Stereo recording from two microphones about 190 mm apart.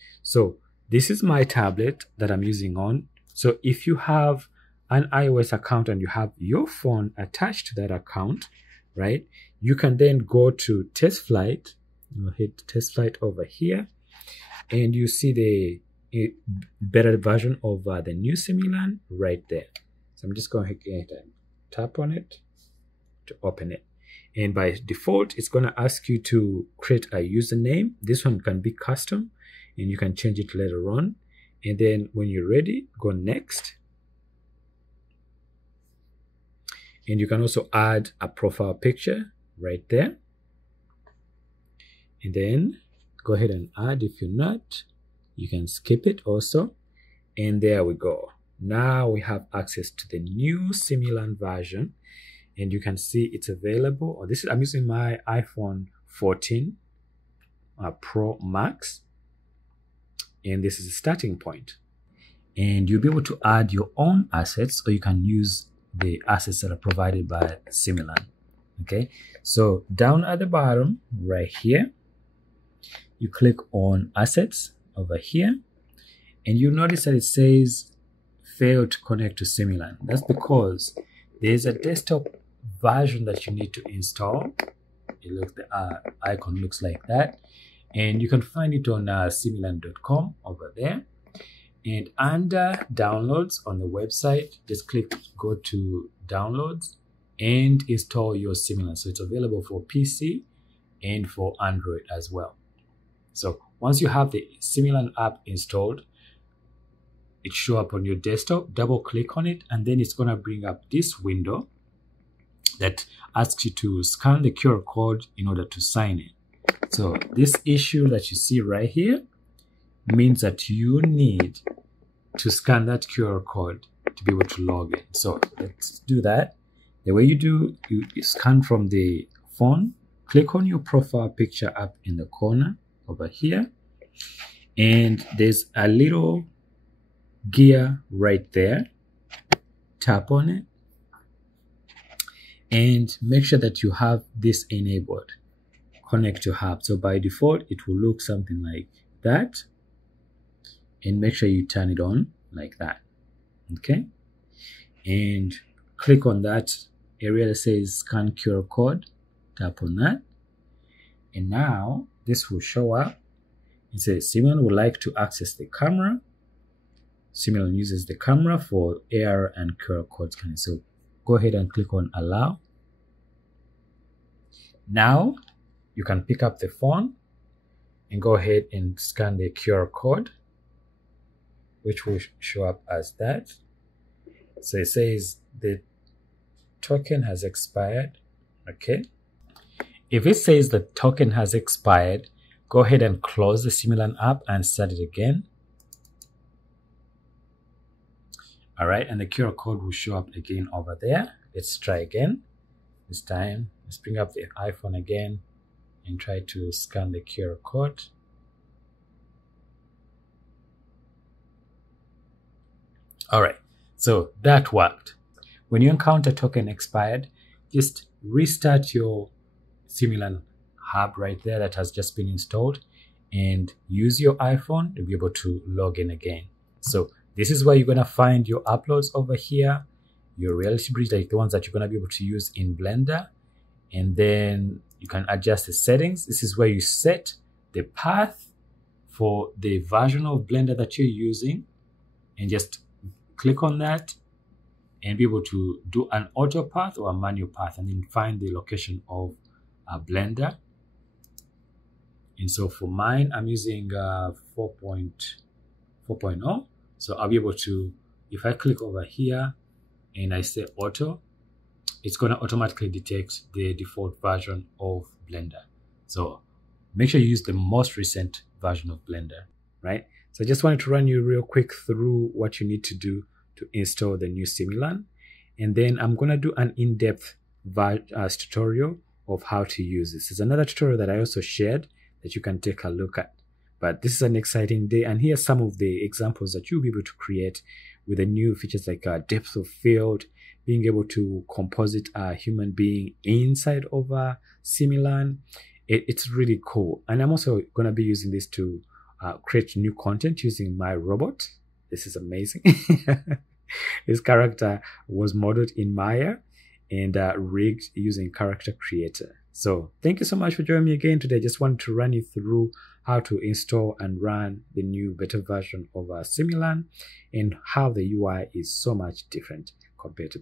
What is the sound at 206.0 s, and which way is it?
Speech, 5° right (ahead or behind).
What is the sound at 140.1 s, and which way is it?
Speech, 10° right (ahead or behind).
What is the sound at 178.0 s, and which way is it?
Speech, 10° right (ahead or behind).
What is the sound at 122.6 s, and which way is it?
Speech, centre (ahead or behind).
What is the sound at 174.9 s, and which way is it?
Speech, 5° right (ahead or behind).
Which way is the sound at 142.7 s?
5° right (ahead or behind).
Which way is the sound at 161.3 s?
10° right (ahead or behind).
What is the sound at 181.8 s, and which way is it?
Speech, 5° right (ahead or behind).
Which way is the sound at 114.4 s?
Centre (ahead or behind).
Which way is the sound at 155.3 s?
Centre (ahead or behind).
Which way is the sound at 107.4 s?
Centre (ahead or behind).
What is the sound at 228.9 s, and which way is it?
Speech, 5° right (ahead or behind).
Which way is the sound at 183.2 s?
5° right (ahead or behind).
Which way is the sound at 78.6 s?
5° right (ahead or behind).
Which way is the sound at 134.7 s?
5° right (ahead or behind).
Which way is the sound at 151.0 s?
5° right (ahead or behind).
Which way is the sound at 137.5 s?
5° right (ahead or behind).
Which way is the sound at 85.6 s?
5° left (ahead or behind).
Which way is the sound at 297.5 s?
5° right (ahead or behind).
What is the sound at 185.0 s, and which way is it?
Speech, 10° right (ahead or behind).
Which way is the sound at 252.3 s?
Centre (ahead or behind).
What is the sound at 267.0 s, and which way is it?
Speech, 5° right (ahead or behind).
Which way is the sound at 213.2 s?
5° right (ahead or behind).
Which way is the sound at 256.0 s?
Centre (ahead or behind).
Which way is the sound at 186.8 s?
5° right (ahead or behind).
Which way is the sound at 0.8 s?
Centre (ahead or behind).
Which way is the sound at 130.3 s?
5° right (ahead or behind).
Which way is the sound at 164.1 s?
10° right (ahead or behind).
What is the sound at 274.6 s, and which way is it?
Speech, 5° right (ahead or behind).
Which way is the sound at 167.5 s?
10° right (ahead or behind).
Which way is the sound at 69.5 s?
10° right (ahead or behind).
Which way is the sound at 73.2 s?
15° right (ahead or behind).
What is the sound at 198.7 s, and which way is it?
Speech, 5° right (ahead or behind).